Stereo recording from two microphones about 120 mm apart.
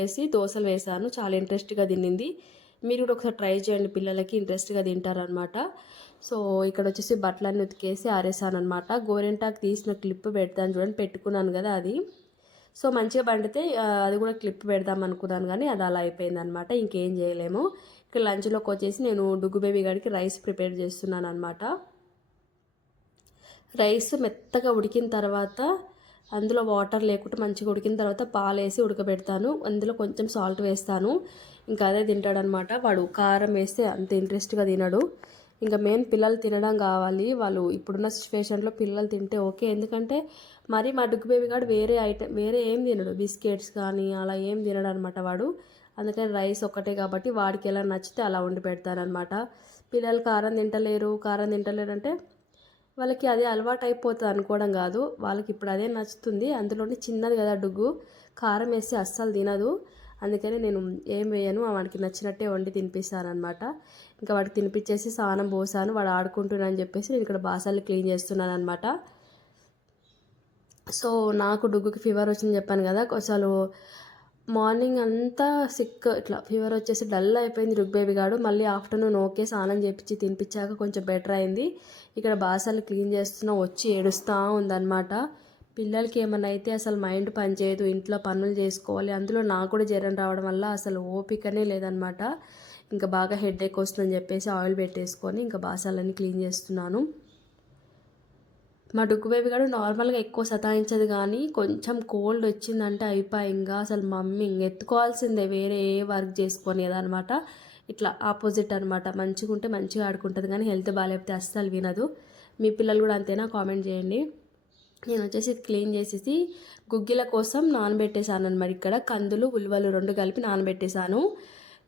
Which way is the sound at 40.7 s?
40° left (ahead or behind).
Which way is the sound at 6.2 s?
40° left (ahead or behind).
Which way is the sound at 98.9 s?
40° left (ahead or behind).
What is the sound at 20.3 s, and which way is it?
A woman's voice, 40° left (ahead or behind).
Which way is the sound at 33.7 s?
35° left (ahead or behind).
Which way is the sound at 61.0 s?
30° left (ahead or behind).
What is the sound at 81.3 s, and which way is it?
A woman's voice, 30° left (ahead or behind).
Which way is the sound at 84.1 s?
25° left (ahead or behind).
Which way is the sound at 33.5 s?
50° left (ahead or behind).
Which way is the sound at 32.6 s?
90° left.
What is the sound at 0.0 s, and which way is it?
A woman's voice, 50° left (ahead or behind).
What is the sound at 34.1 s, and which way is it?
A woman's voice, 25° left (ahead or behind).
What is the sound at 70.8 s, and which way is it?
A woman's voice, 30° left (ahead or behind).